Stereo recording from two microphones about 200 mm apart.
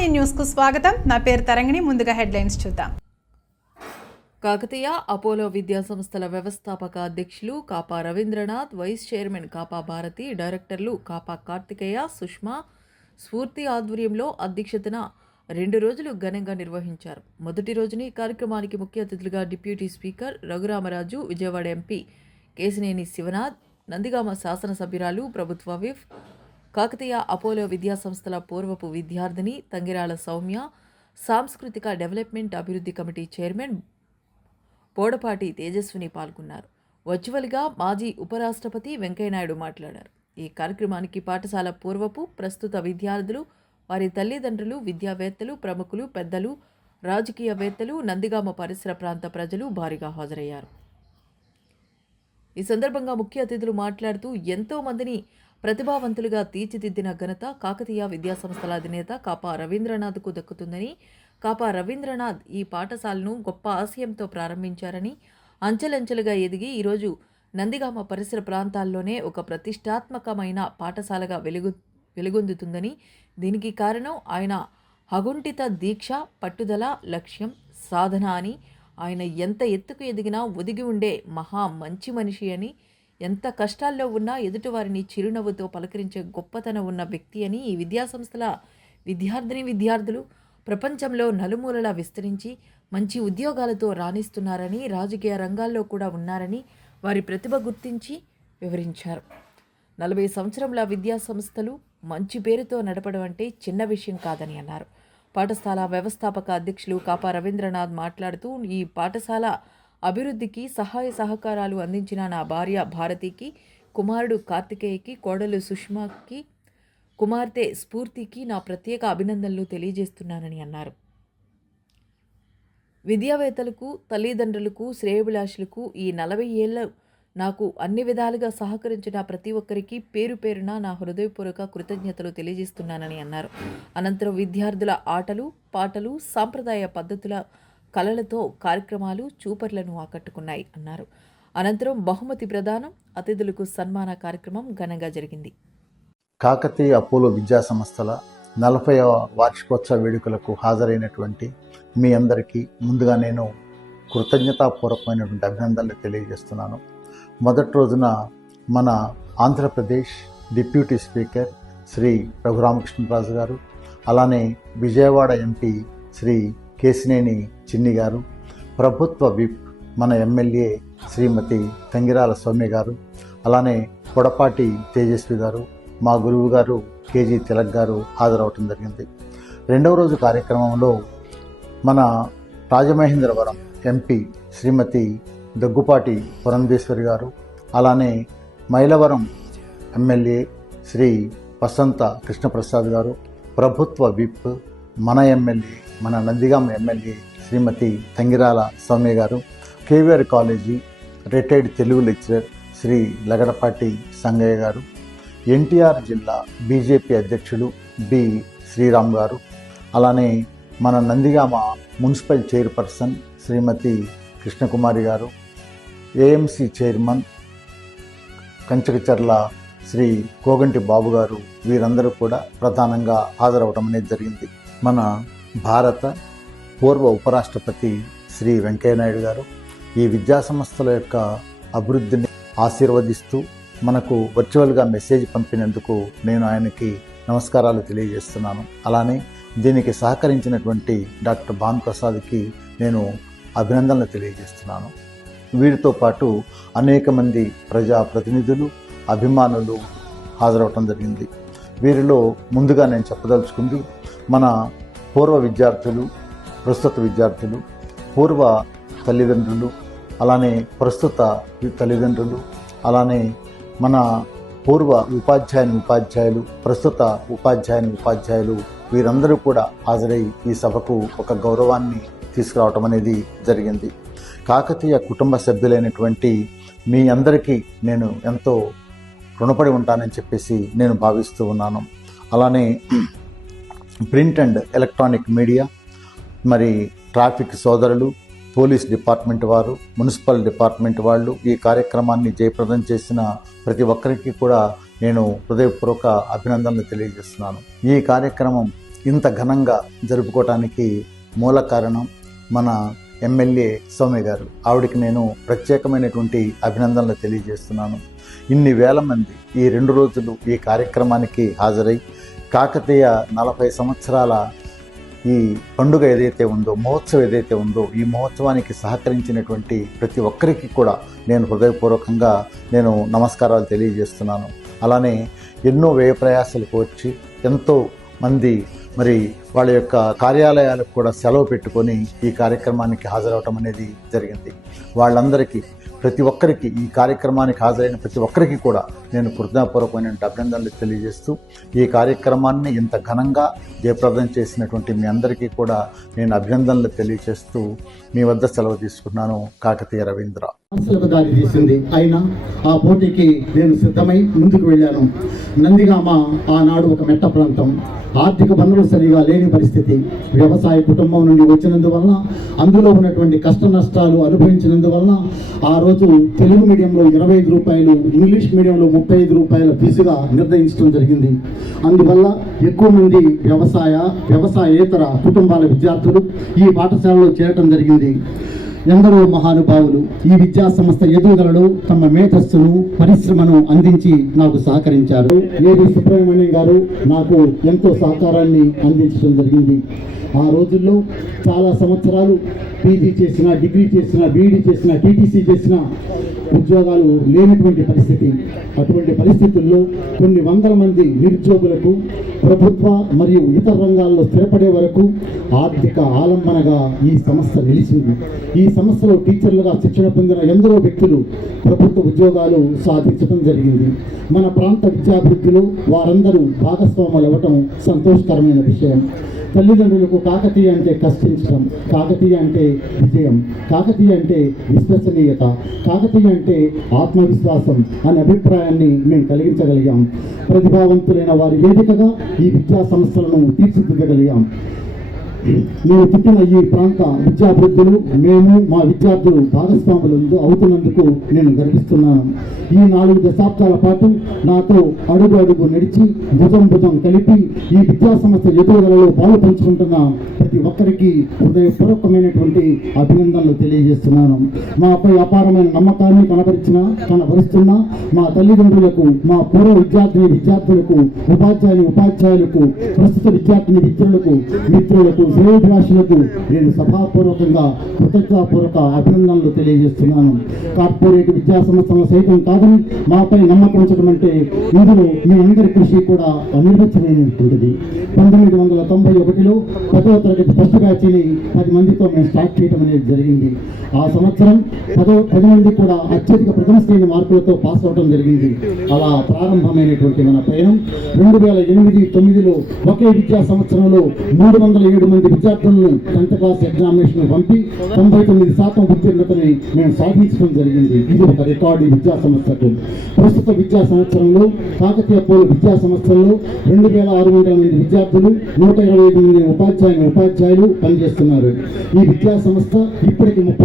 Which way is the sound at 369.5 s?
25° left (ahead or behind).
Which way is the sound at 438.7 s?
40° left (ahead or behind).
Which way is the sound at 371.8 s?
20° left (ahead or behind).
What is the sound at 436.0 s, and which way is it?
A man's voice, 30° left (ahead or behind).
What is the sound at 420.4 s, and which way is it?
A man's voice, 35° left (ahead or behind).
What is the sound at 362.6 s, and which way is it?
A man's voice, 25° left (ahead or behind).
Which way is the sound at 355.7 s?
25° left (ahead or behind).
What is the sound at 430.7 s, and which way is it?
A man's voice, 40° left (ahead or behind).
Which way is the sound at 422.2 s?
40° left (ahead or behind).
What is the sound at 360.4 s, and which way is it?
A man's voice, 70° left (ahead or behind).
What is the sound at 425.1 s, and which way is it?
A man's voice, 40° left (ahead or behind).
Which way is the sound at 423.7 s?
40° left (ahead or behind).